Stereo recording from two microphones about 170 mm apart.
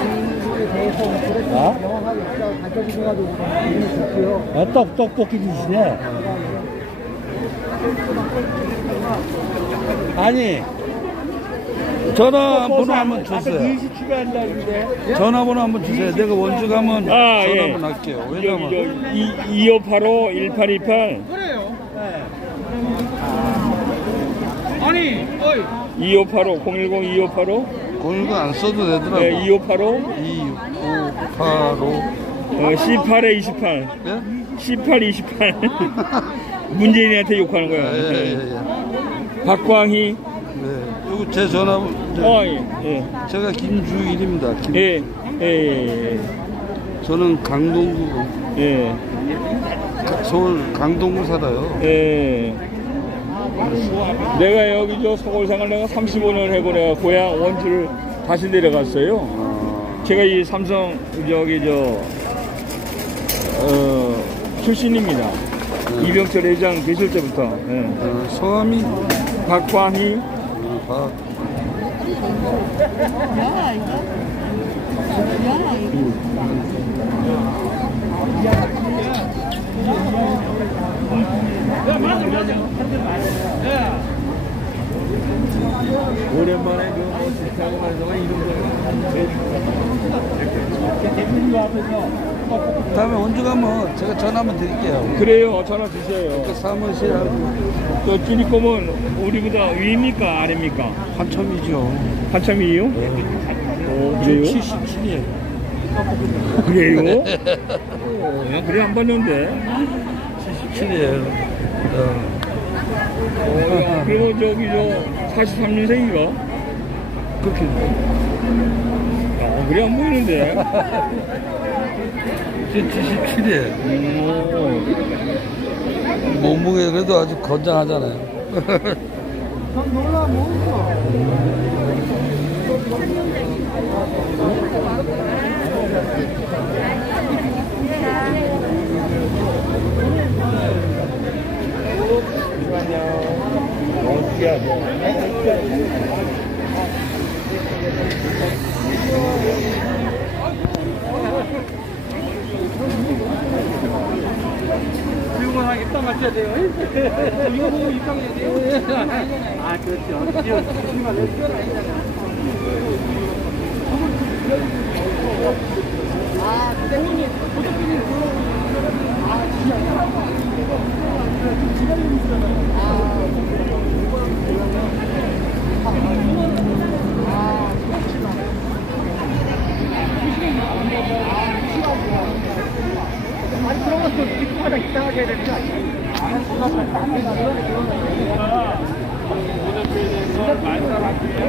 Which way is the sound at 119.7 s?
55° right (ahead or behind).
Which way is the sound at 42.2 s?
45° right (ahead or behind).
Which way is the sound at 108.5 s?
80° right.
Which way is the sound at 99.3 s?
50° right (ahead or behind).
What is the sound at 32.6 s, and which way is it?
Speech, 55° right (ahead or behind).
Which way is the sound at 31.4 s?
10° left (ahead or behind).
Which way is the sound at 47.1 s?
10° left (ahead or behind).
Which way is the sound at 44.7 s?
35° right (ahead or behind).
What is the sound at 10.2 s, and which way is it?
Speech, 40° right (ahead or behind).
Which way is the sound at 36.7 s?
50° right (ahead or behind).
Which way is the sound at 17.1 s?
45° right (ahead or behind).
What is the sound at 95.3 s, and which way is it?
Speech, 35° right (ahead or behind).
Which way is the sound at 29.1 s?
50° right (ahead or behind).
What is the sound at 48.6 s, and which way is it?
Speech, 40° right (ahead or behind).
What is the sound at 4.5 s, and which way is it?
A man's voice, 45° right (ahead or behind).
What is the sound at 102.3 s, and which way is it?
Speech, 35° right (ahead or behind).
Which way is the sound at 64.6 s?
40° right (ahead or behind).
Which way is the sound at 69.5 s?
25° right (ahead or behind).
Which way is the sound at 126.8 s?
15° left (ahead or behind).